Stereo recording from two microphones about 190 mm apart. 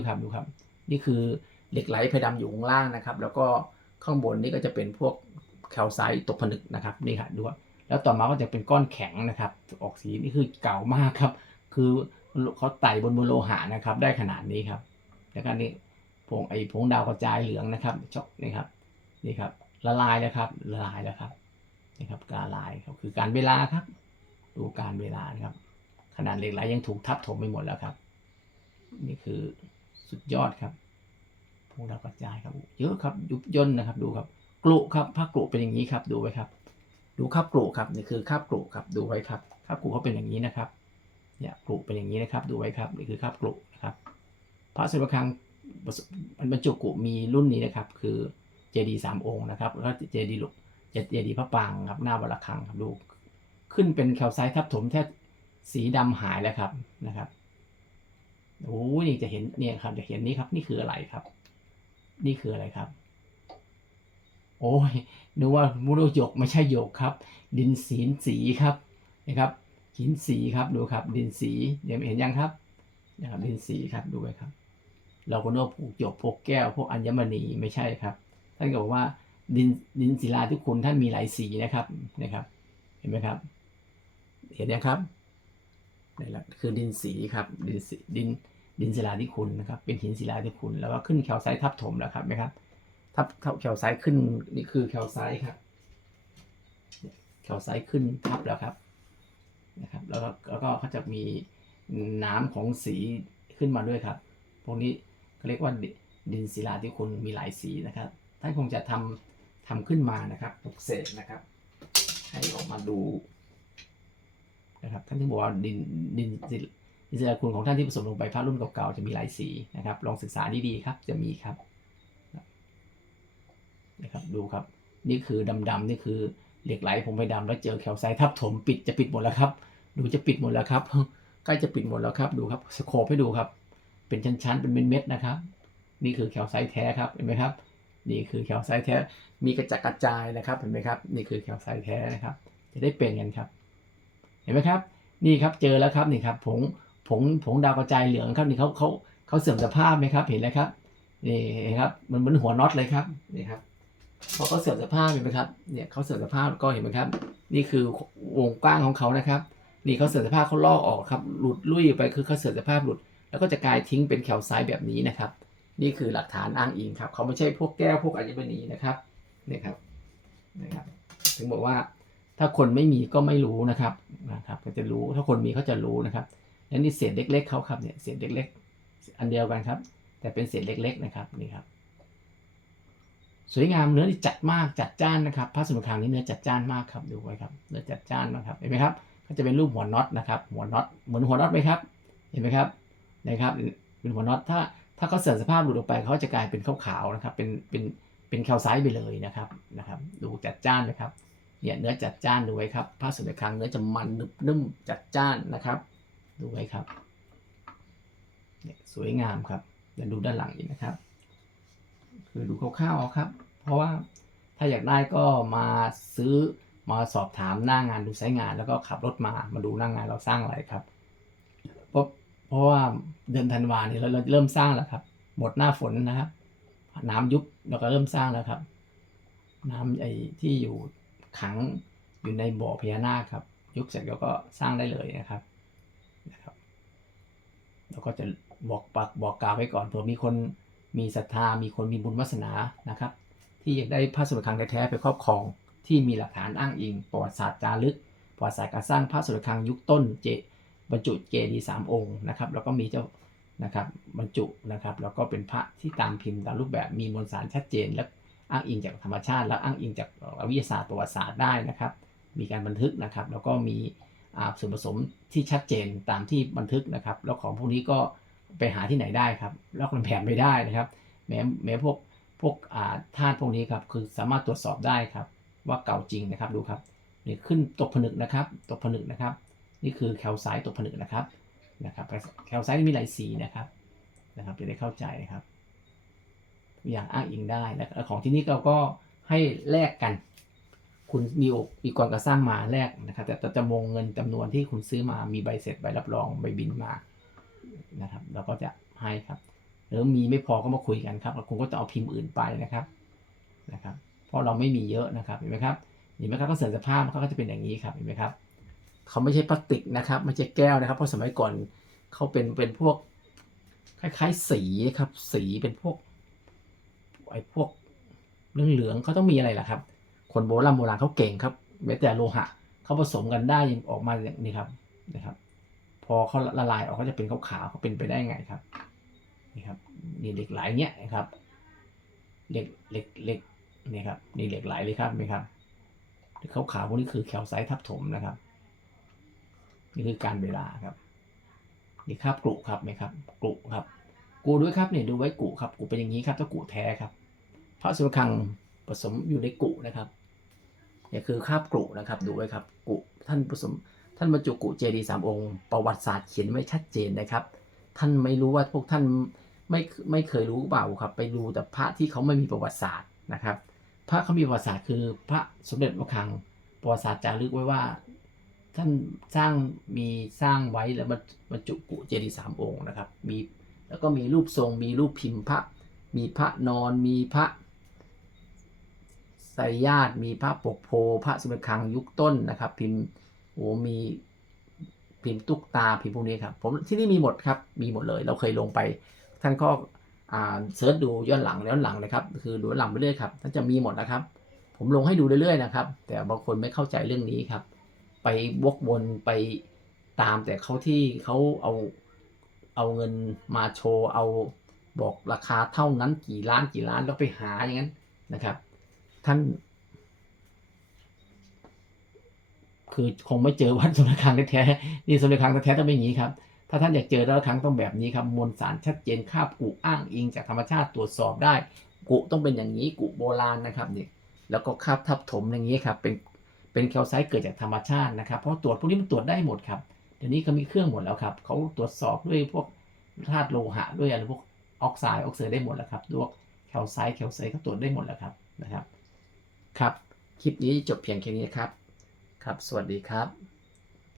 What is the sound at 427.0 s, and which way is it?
Speech, 40° left (ahead or behind).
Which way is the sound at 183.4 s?
40° left (ahead or behind).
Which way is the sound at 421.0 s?
40° left (ahead or behind).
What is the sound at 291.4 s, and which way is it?
Speech, 30° left (ahead or behind).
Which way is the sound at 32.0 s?
40° left (ahead or behind).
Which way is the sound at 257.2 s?
35° left (ahead or behind).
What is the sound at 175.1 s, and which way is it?
Speech, 35° left (ahead or behind).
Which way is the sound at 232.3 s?
35° left (ahead or behind).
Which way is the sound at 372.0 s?
30° left (ahead or behind).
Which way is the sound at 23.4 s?
40° left (ahead or behind).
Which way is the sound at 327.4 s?
35° left (ahead or behind).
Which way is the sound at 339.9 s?
35° left (ahead or behind).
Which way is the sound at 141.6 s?
40° left (ahead or behind).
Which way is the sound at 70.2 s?
40° left (ahead or behind).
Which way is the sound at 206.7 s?
40° left (ahead or behind).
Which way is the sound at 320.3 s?
25° left (ahead or behind).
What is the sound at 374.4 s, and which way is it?
Speech, 35° left (ahead or behind).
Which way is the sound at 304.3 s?
40° left (ahead or behind).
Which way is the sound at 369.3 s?
45° left (ahead or behind).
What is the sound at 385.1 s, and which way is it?
Speech, 20° left (ahead or behind).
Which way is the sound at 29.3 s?
35° left (ahead or behind).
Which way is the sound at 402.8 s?
35° left (ahead or behind).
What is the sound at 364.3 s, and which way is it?
Speech, 40° left (ahead or behind).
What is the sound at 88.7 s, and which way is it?
Speech, 35° left (ahead or behind).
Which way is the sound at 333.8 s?
40° left (ahead or behind).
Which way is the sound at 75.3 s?
40° left (ahead or behind).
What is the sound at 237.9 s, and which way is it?
Speech, 40° left (ahead or behind).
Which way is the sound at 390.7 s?
35° left (ahead or behind).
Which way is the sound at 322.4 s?
35° left (ahead or behind).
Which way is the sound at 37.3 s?
25° left (ahead or behind).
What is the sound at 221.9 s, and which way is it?
Speech, 35° left (ahead or behind).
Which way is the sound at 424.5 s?
20° left (ahead or behind).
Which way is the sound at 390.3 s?
20° left (ahead or behind).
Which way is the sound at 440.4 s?
20° left (ahead or behind).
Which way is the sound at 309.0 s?
25° left (ahead or behind).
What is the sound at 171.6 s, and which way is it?
Speech, 40° left (ahead or behind).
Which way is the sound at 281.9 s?
40° left (ahead or behind).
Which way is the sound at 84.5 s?
30° left (ahead or behind).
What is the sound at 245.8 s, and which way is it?
Speech, 35° left (ahead or behind).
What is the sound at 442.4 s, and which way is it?
Speech, 10° left (ahead or behind).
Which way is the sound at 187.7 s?
40° left (ahead or behind).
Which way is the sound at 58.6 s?
40° left (ahead or behind).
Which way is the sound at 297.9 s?
35° left (ahead or behind).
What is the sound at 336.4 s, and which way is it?
Speech, 35° left (ahead or behind).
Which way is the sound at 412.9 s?
40° left (ahead or behind).